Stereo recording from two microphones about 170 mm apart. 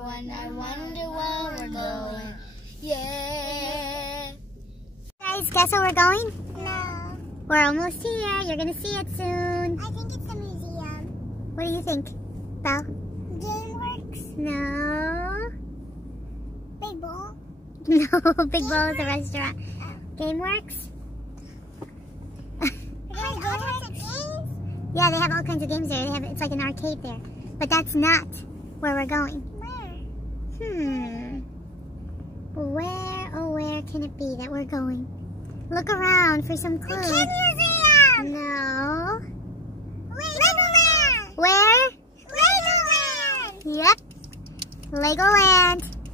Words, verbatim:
When I wonder where we're going, yeah. Guys, guess where we're going? No. We're almost here. You're gonna see it soon. I think it's the museum. What do you think, Belle? GameWorks? No. Big Ball? No, Big Ball is a restaurant. Oh. GameWorks? All kinds of games? Yeah, they have all kinds of games there. They have it's like an arcade there. But that's not where we're going. Hmm. Where, oh, where can it be that we're going? Look around for some clues. The Kid Museum! No. Legoland! Where? Legoland! Yep. Legoland.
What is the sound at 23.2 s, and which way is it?
Vehicle, 15° left (ahead or behind).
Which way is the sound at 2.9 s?
25° left (ahead or behind).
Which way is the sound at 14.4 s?
10° left (ahead or behind).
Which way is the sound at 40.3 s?
20° left (ahead or behind).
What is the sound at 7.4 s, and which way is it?
Speech, 10° left (ahead or behind).